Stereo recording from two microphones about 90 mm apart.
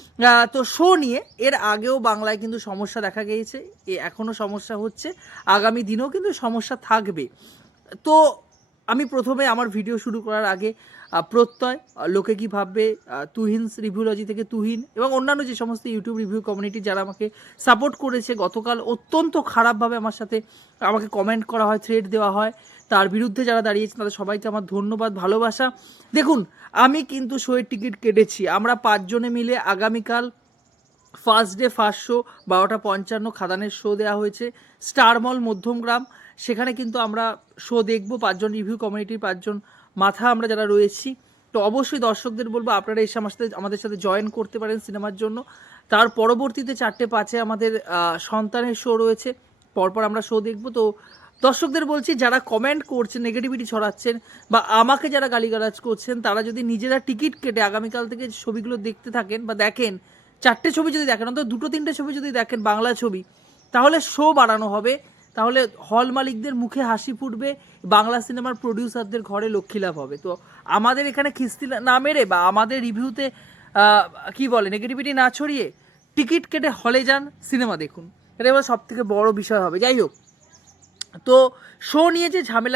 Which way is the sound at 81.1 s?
40° left (ahead or behind).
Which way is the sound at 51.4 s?
20° left (ahead or behind).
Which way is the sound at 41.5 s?
25° left (ahead or behind).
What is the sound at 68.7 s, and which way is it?
Speech, 30° left (ahead or behind).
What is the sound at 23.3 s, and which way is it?
Speech, 15° left (ahead or behind).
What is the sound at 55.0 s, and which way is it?
Speech, 25° left (ahead or behind).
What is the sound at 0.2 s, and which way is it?
Speech, 30° left (ahead or behind).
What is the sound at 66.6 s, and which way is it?
Speech, 15° left (ahead or behind).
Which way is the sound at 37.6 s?
20° left (ahead or behind).